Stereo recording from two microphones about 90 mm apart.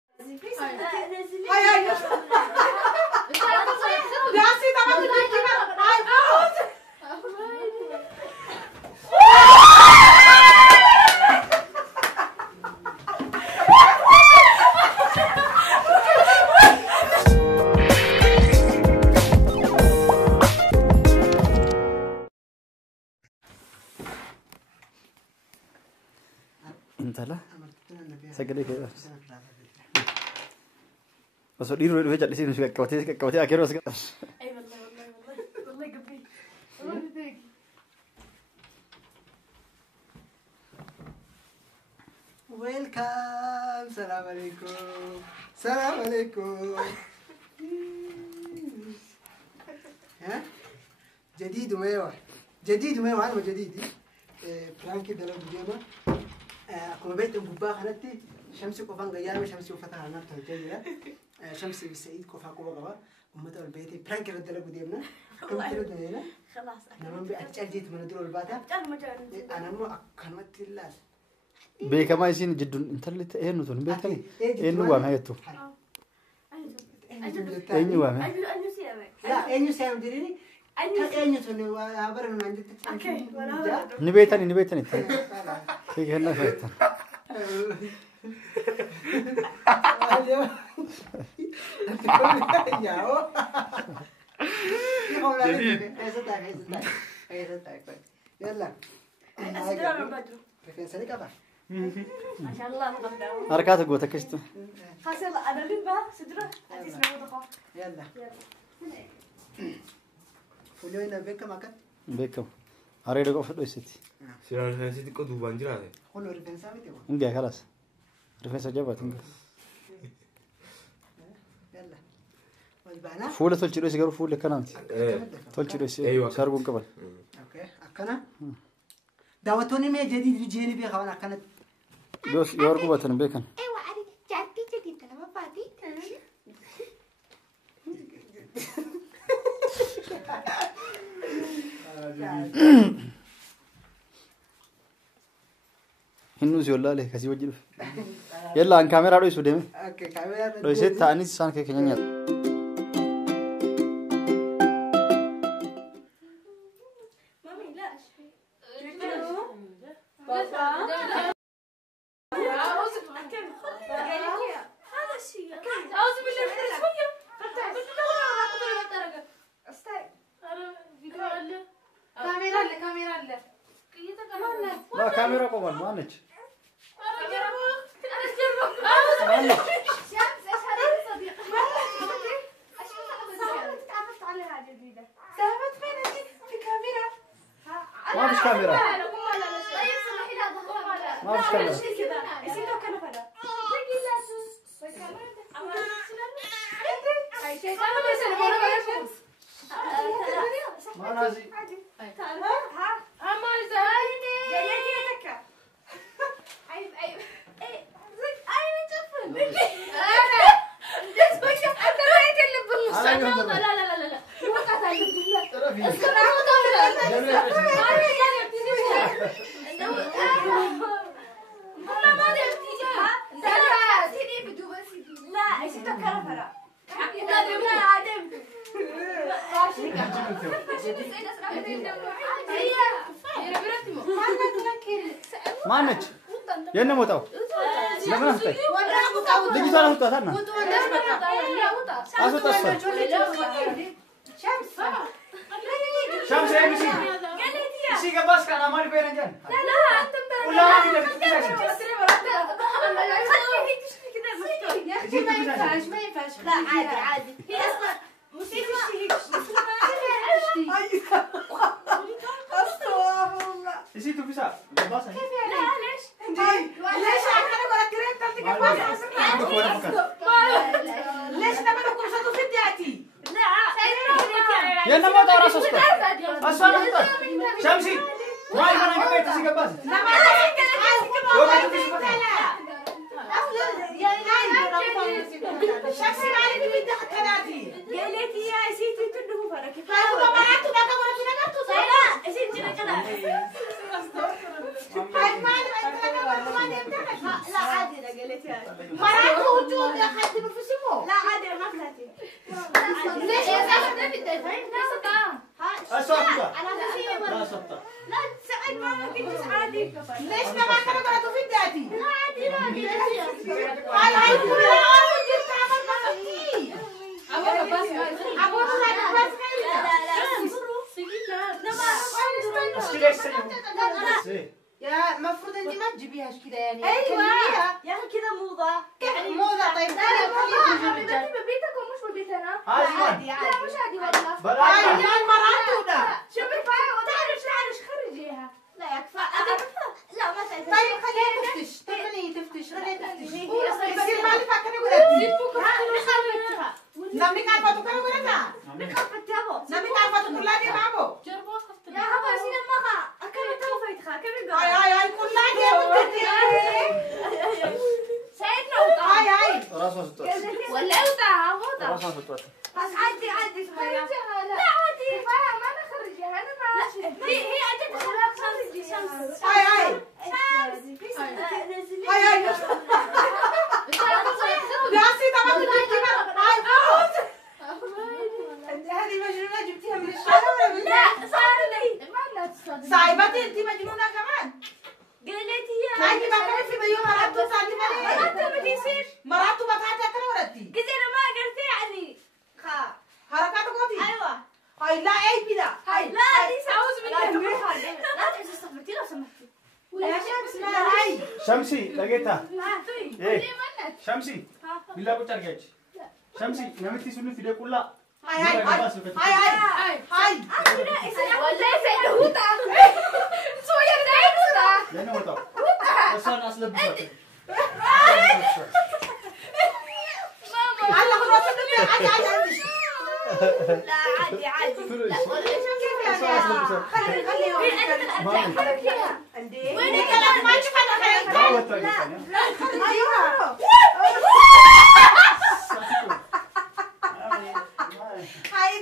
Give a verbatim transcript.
هاي هاي لا سيدة ما بدي كمان هاي فوت انت لا سجلي كده بس ديرو وجه اللي سينو كوتي كوتي اكيرو اي والله والله والله والله قبي والله بدك ويلكم السلام عليكم السلام عليكم ها جديد وميوه جديد وميوه هذا جديد فرانكي دلو بجيبه أكون بيتهم قبّا خلتي شمسي كوفان غيّامي شمسي وفتح على نار تهجيرة شمسي بالسعيد كوفا كوفا قبّا ومتى البيتي فرانك رد له قديمنا كم ترد هنا خلاص نعم بأتجل جيت من دول الباتة أنا مو أكملت الله بيك ما يصير جدّون أنت اللي تهينو تون بيتني إنه وام هيتو إنه وام لا إنه سام ديرني إنه تون وابر من عندك أوكي نبيتني نبيتني ठीक है ना फिर जाओ ऐसा था ऐसा था ऐसा था يلا فكان كذا ما شاء الله مقدم حركات قوتك كشتو خلاص يلا انا لبا صدره اسمعوا دقه يلا فلوينا بكم اكل بكم أريد أقول فلوس ستي. سير هسه تيجي كدو بانجرا ده. كله ريفنسا بيتوا. إنجا خلاص. ريفنسا جابت إنجا. يلا. والبانا. فول ثول شيء يسيروا فول لكنامتي. ثول شيء يسير. أيوة. شاربون قبل. أوكي. أكنا. دعوتوني ما جديد رجيني بيه خوانا أكنا. بس ياركو باتن بيكن. أيوة عادي جاتي جديد أنا ما فاتي. هنو زيولا له كسي وجلو يلا ان كاميرا دو يسو ديم اوكي كاميرا دو سي تاني سان كي كنيا مامي لا بابا عاوز اكل هذا الشيء عاوز بالله شويه فتح بالله استاي فيديو ولا كاميرا له كاميرا له ما كاميرا كمان ما نج ما نج شمس ايش هذا صديق اشوف تعرفت على هذه جديده ساهمت فين انت في كاميرا ما فيش كاميرا طيب صلحي لها ظهرها ما فيش كاميرا ايش كذا ايش لو كان هذا تقي لا بس كاميرا هاي شيء انا بس انا ولا شمس ما نازي ها ها ما زهايني جايتي اتكا عيب عيب ايه زك انا جفن انا جس بك انا رايت اللي بالنص لا لا لا لا مو قاعده بالله ترى في الصراحه ما انا جاي بتيجي انه والله ما ادري بتيجي لا سيدي بدو بس لا ايش تكرر ማነች የነ ሞታው ለምን አስጠይ ልጅቷ ነው ታታና አስወጣ ሸምስ ሸምስ አይብሲ እሺ ገባስ ካና ማሪ በረንጀን ላ አንተም ሁላ ما ينفعش ما ينفعش لا عادي عادي هي اصلا موسيقى هيك اصلا ما استغفر الله ايش تو بيسا باصه لا ليش ليش انا ولا كريت انت باصه ليش ما بدكم صدوا في دياتي لا يا انا ما دور اساس اصلا شمسي ما انا كبيت سيجا باص لا ما شخصي عليك بدي حكناتي قالتي يا سيتي تنو فرك فانا بناتو ده كمان في نقطه لا سيتي كده هاي ما انت ما لا عادي ده قالتي مراتو وجود يا خدي بفسمو لا عادي ما فلاتي ليش اخذنا في الدفاين ناس اسوقها انا في لا سطه لا تسعد ما كنت عادي ليش ما كانوا قراتوا في داتي لا عادي لا هاي هاي أبغى بس ما أبغى بس ما لا لا لا سكينة لا ما يا مفروض أنت ما تجيبيهاش كده يعني أيوة يا أخي كده موضة يعني موضة طيب لا حبيبتي ببيتك ومش ببيتنا عادي عادي لا مش عادي والله عادي يا المرات وده شو بتفعل وتعرف تعرف خرجيها لا يكفى لا ما تعرف طيب خليها تفتش تمني تفتش خليها تفتش هي أصلا يصير ما لفها كانوا يقولوا نامي كان فاتو كانوا يقولوا نامي كان فتيابو نامي كان فاتو كلها دي معبو جربوا خفتنا يا هبا سينا مخا أكلوا تو فايتها كم يقول هاي هاي هاي كلها دي وتدي سيدنا وطا هاي هاي راسها ستوت ولا وطا وطا راسها ستوت بس عادي عادي شوية لا عادي فاهم ما أنا خرجها أنا ما هي هي عادي تخليها خرجيها هاي هاي هاي هاي راسي طبعا تجيبها هاي هذه مجنونة جبتيها من الشارع ولا من لا صار لي صاحبتي انت مجنونة كمان قالت هي هاي بكره في بيوم مراتو صارتي مالي مراتو ما تيصير مراتو بكره تاكل ولدتي قلت انا ما قلت يعني خا حركات قوتي ايوه هاي لا اي بدا هاي لا دي ساوز بالله لا تحسي استغفرتي لو سمحتي يا شمس ما هاي شمسي لقيتها ايه شمسي بالله بترجعش شمسي نمتي سولو فيديو كلها هاي هاي هاي هاي هاي والله سيده هوتا شويه بدايه هوتا لانه هوتا اصلا اصل بقى ماما الله خلاص عادي عادي لا عادي عادي لا خلي خلي عندي وين الكلام ما تشوف انا خير لا ايوه هاي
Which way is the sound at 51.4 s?
Centre (ahead or behind).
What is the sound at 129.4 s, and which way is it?
A man's voice, 5° right (ahead or behind).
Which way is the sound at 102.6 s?
15° right (ahead or behind).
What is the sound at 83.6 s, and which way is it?
A woman's voice, 5° left (ahead or behind).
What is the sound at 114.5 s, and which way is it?
Speech, 40° right (ahead or behind).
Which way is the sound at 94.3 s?
10° right (ahead or behind).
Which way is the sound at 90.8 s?
Centre (ahead or behind).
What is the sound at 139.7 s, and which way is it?
Laughter, centre (ahead or behind).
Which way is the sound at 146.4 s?
10° left (ahead or behind).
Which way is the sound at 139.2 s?
25° left (ahead or behind).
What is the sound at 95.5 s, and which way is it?
Speech, 10° right (ahead or behind).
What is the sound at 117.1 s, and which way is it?
Speech, 10° left (ahead or behind).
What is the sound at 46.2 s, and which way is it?
Speech, 5° right (ahead or behind).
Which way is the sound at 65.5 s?
5° right (ahead or behind).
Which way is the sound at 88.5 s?
25° right (ahead or behind).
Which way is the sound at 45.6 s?
5° right (ahead or behind).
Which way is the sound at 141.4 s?
15° left (ahead or behind).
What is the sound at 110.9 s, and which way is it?
A woman's voice, 5° right (ahead or behind).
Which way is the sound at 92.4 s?
15° right (ahead or behind).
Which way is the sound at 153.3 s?
90° right.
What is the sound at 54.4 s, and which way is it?
Speech, 20° left (ahead or behind).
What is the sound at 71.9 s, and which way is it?
A woman's voice, 15° left (ahead or behind).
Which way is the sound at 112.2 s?
10° left (ahead or behind).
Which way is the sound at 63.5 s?
Centre (ahead or behind).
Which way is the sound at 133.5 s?
5° right (ahead or behind).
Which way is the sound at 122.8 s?
Centre (ahead or behind).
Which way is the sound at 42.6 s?
5° right (ahead or behind).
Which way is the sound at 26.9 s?
25° left (ahead or behind).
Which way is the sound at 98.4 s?
5° right (ahead or behind).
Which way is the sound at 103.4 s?
15° left (ahead or behind).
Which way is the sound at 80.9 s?
Centre (ahead or behind).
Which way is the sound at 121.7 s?
5° right (ahead or behind).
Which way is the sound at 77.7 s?
20° left (ahead or behind).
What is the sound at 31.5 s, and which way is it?
Speech, 25° left (ahead or behind).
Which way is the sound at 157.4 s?
Centre (ahead or behind).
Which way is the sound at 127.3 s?
5° right (ahead or behind).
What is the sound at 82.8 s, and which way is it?
A woman's voice, 20° right (ahead or behind).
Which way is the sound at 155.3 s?
10° right (ahead or behind).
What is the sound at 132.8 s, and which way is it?
Speech, 15° left (ahead or behind).